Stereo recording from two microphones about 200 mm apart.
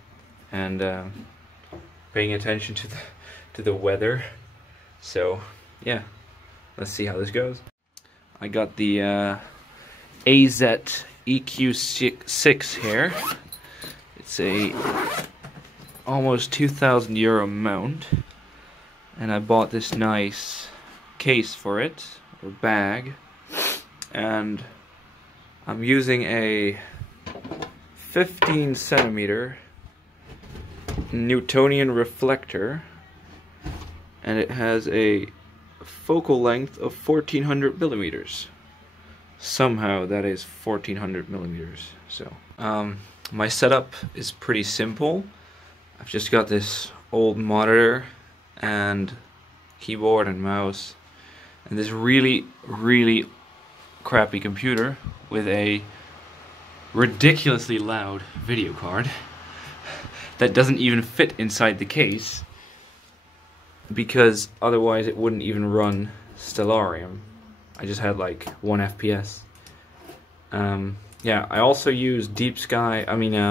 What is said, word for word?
and um, paying attention to the to the weather. So yeah, let's see how this goes. I got the uh, A Z E Q six here. It's a almost two thousand euro mount, and I bought this nice case for it, or bag, and I'm using a fifteen centimeter Newtonian reflector, and it has a focal length of fourteen hundred millimeters. Somehow that is fourteen hundred millimeters. So um, my setup is pretty simple. I've just got this old monitor and keyboard and mouse, and this really really crappy computer with a ridiculously loud video card that doesn't even fit inside the case, because otherwise it wouldn't even run Stellarium. I just had like one F P S. Um, yeah, I also use Deep Sky, I mean uh,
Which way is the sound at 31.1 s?
10° left (ahead or behind).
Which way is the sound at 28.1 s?
10° left (ahead or behind).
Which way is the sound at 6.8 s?
10° left (ahead or behind).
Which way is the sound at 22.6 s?
Centre (ahead or behind).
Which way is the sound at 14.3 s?
10° left (ahead or behind).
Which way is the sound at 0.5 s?
5° left (ahead or behind).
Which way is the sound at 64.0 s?
5° left (ahead or behind).